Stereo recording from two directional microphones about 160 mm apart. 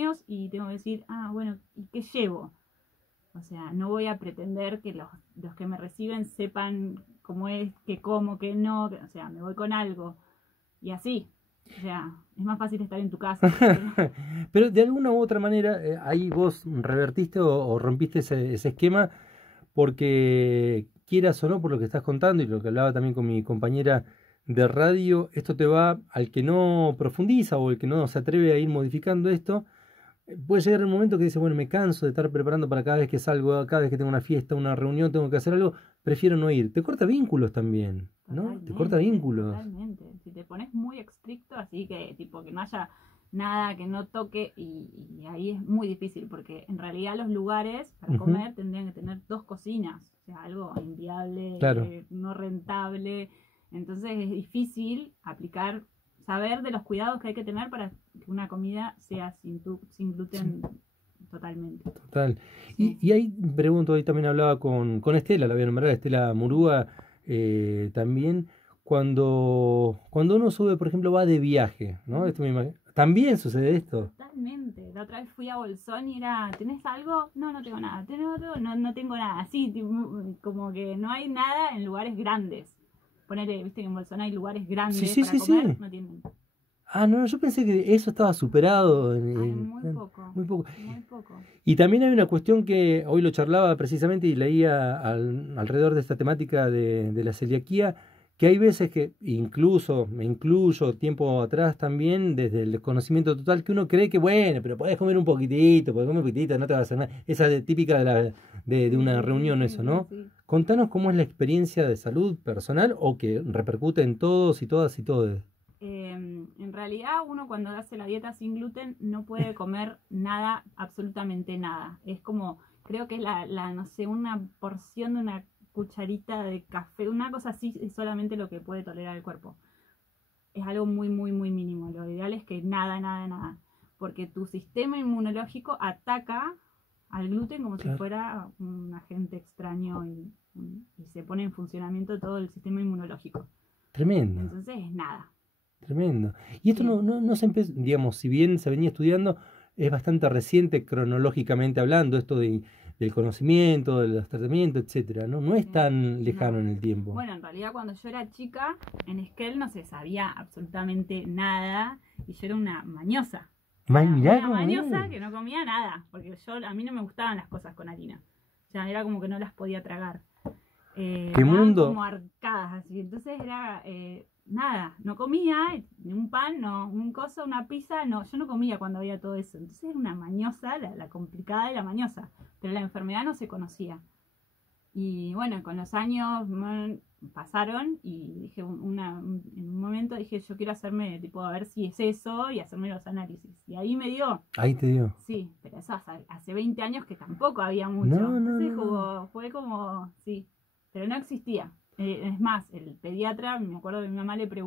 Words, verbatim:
y tengo que decir, ah, bueno, ¿y qué llevo? O sea, no voy a pretender que los, los que me reciben sepan cómo es, qué como, qué no, que, o sea, me voy con algo. Y así, o sea, es más fácil estar en tu casa. Pero de alguna u otra manera, eh, ahí vos revertiste o, o rompiste ese, ese esquema, porque quieras o no, por lo que estás contando y lo que hablaba también con mi compañera de radio, esto te va, al que no profundiza o el que no se atreve a ir modificando esto, puede llegar el momento que dice, bueno, me canso de estar preparando para cada vez que salgo, cada vez que tengo una fiesta, una reunión, tengo que hacer algo, prefiero no ir. Te corta vínculos también, ¿no? Totalmente, te corta vínculos. Totalmente. Si te pones muy estricto, así que tipo que no haya nada que no toque, y, y ahí es muy difícil, porque en realidad los lugares para uh-huh. comer tendrían que tener dos cocinas, o sea, algo inviable, claro. eh, no rentable. Entonces es difícil aplicar, saber de los cuidados que hay que tener para que una comida sea sin, tu, sin gluten sí. totalmente. Total. Sí. Y, y ahí pregunto, ahí también hablaba con, con Estela, la voy a nombrar, Estela Murúa, eh, también, cuando, cuando uno sube, por ejemplo, va de viaje, ¿no? Esto me imagino, ¿también sucede esto? Totalmente. La otra vez fui a Bolsón y era, ¿tenés algo? No, no tengo nada. ¿Tenés algo? No, no tengo nada. Así, como que no hay nada en lugares grandes. Ponele, viste que en Bolsón hay lugares grandes sí, sí, para sí, comer, sí. no tienen. Ah, no, yo pensé que eso estaba superado. En, Ay, muy, en, poco, muy poco. Muy poco. Y también hay una cuestión que hoy lo charlaba precisamente y leía al, alrededor de esta temática de, de la celiaquía, que hay veces que, incluso, me incluyo tiempo atrás también, desde el desconocimiento total, que uno cree que, bueno, pero podés comer un poquitito, podés comer un poquitito, no te va a hacer nada. Esa es típica de, la, de, de una reunión, eso, ¿no? Sí. Contanos cómo es la experiencia de salud personal o que repercute en todos y todas y todos. Eh, en realidad uno cuando hace la dieta sin gluten no puede comer nada, absolutamente nada. Es como, creo que es la, la no sé, una porción de una cucharita de café, una cosa así es solamente lo que puede tolerar el cuerpo. Es algo muy, muy, muy mínimo. Lo ideal es que nada, nada, nada. Porque tu sistema inmunológico ataca al gluten como claro. si fuera un agente extraño y, y se pone en funcionamiento todo el sistema inmunológico. Tremendo. Entonces es nada. Tremendo. Y esto sí. no, no, no se empezó, digamos, si bien se venía estudiando, es bastante reciente cronológicamente hablando, esto de, del conocimiento, de los tratamientos, etcétera, ¿no? No es tan lejano no. en el tiempo. Bueno, en realidad cuando yo era chica, en Esquel no se sabía absolutamente nada y yo era una mañosa. Ma mirá, una mañosa que no comía nada, porque yo a mí no me gustaban las cosas con harina. O sea, era como que no las podía tragar. Eh, ¿Qué mundo? Como arcadas así. Entonces era eh, nada, no comía, ni un pan, no, un coso, una pizza, no, yo no comía cuando había todo eso. Entonces era una mañosa, la, la complicada y la mañosa. Pero la enfermedad no se conocía. Y bueno, con los años pasaron y dije una, en un momento dije yo quiero hacerme tipo a ver si es eso y hacerme los análisis. Y ahí me dio. Ahí te dio. Sí, pero eso hace, hace veinte años que tampoco había mucho. No, no, Entonces no. Como, fue como, sí, pero no existía. Eh, es más, el pediatra, me acuerdo que mi mamá le preguntó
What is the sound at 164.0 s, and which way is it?
A woman's voice, 10° right (ahead or behind).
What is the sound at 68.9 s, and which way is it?
Speech, 40° right (ahead or behind).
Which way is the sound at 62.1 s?
40° right (ahead or behind).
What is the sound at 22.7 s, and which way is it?
Speech, 30° right (ahead or behind).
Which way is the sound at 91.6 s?
40° right (ahead or behind).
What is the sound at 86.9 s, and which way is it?
Speech, 35° right (ahead or behind).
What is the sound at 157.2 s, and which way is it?
Speech, 15° right (ahead or behind).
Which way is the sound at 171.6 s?
35° right (ahead or behind).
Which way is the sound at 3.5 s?
15° right (ahead or behind).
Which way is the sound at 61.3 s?
15° right (ahead or behind).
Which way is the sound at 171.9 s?
15° right (ahead or behind).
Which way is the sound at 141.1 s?
15° right (ahead or behind).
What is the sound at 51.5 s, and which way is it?
Speech, 35° right (ahead or behind).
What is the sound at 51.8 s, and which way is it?
Speech, 15° right (ahead or behind).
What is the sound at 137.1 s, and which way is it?
Speech, 15° right (ahead or behind).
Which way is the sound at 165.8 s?
15° right (ahead or behind).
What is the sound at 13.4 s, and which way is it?
Speech, 35° right (ahead or behind).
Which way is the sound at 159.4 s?
15° right (ahead or behind).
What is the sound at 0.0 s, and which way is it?
Speech, 15° right (ahead or behind).